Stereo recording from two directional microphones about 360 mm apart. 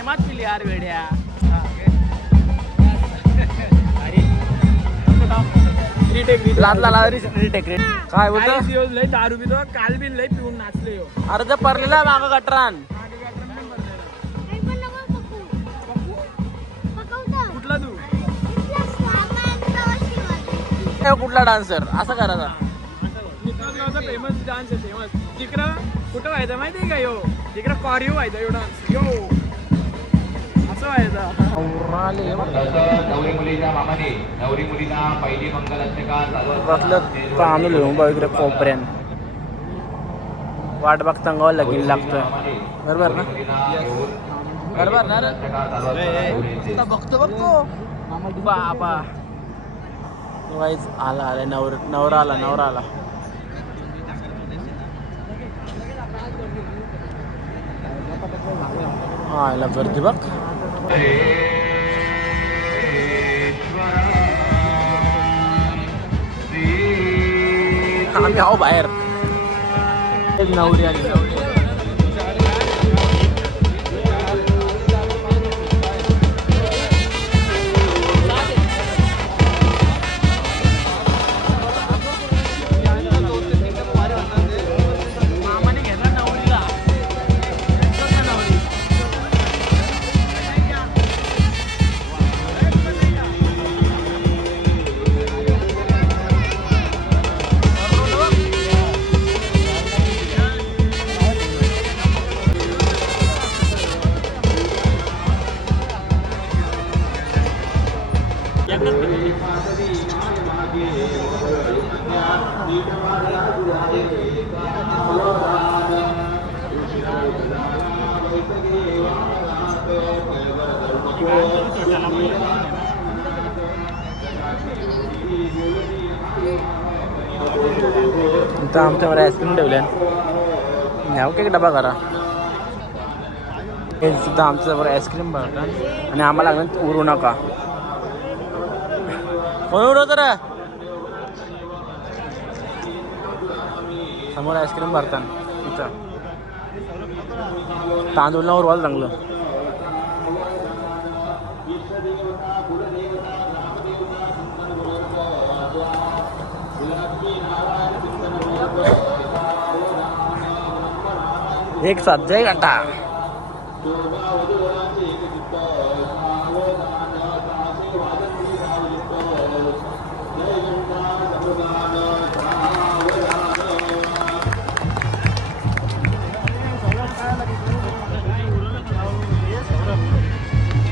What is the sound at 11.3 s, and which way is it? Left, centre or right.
Speech, centre.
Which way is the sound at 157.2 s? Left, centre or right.
Centre.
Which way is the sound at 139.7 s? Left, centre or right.
Centre.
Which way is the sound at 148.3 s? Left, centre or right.
Centre.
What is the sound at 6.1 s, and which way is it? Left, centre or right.
Speech, centre.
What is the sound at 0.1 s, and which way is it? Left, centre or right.
Speech, centre.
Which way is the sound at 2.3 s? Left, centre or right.
Centre.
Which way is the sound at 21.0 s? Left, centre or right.
Centre.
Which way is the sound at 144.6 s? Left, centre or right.
Centre.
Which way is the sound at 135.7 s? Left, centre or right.
Centre.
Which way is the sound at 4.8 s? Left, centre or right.
Centre.